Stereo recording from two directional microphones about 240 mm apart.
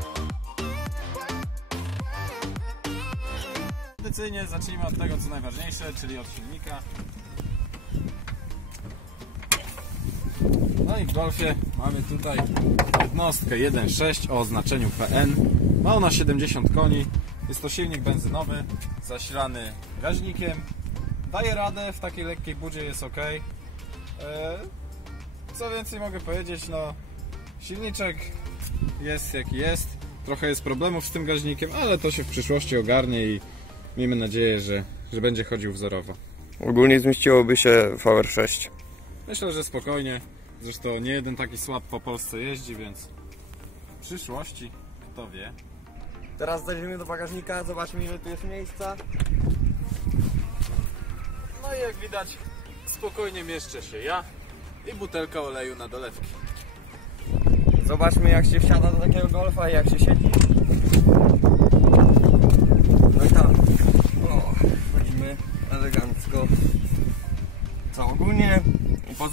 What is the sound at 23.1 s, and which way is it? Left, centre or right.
Speech, centre.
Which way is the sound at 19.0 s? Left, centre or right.
Centre.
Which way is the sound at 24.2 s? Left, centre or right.
Centre.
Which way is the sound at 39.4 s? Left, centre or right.
Right.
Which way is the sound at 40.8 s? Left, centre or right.
Right.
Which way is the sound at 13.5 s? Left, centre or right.
Right.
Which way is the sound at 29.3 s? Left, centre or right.
Right.